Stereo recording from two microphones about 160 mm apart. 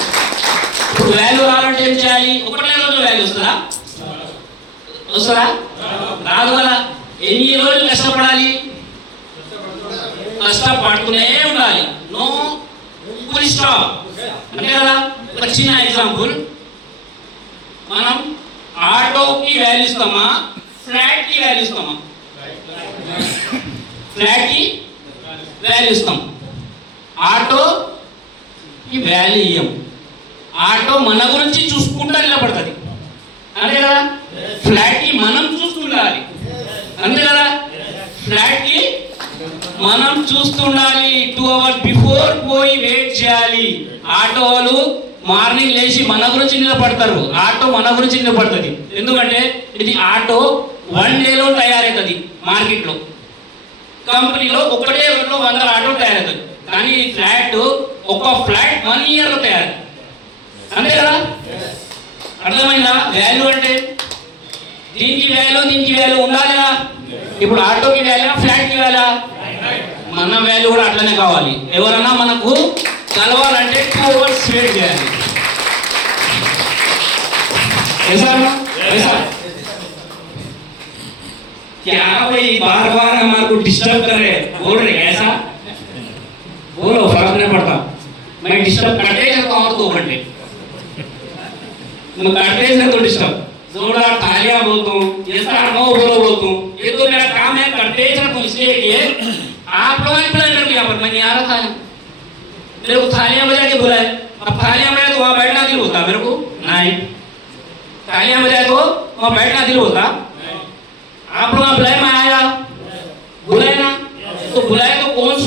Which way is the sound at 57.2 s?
40° left (ahead or behind).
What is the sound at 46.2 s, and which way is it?
A man's voice, 40° left (ahead or behind).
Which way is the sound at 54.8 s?
40° left (ahead or behind).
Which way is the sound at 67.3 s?
35° left (ahead or behind).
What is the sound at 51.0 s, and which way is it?
A man's voice, 40° left (ahead or behind).